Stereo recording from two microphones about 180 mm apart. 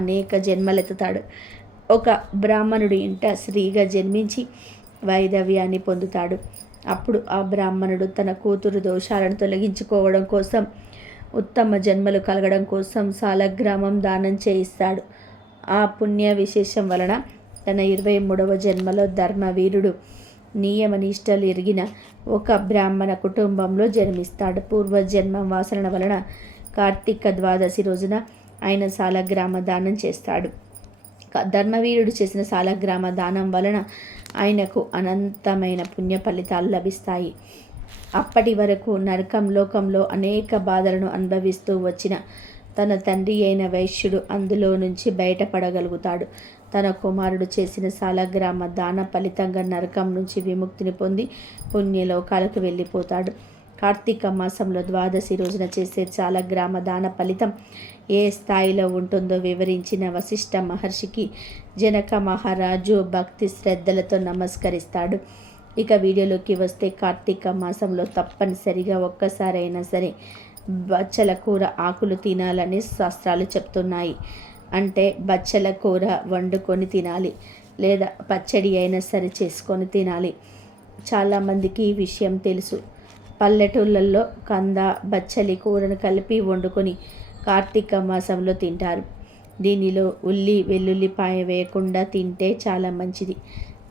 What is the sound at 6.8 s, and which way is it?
A woman's voice, 10° right (ahead or behind).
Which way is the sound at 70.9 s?
15° right (ahead or behind).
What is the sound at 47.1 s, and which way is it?
A woman's voice, 15° right (ahead or behind).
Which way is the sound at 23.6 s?
15° right (ahead or behind).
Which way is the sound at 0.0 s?
15° right (ahead or behind).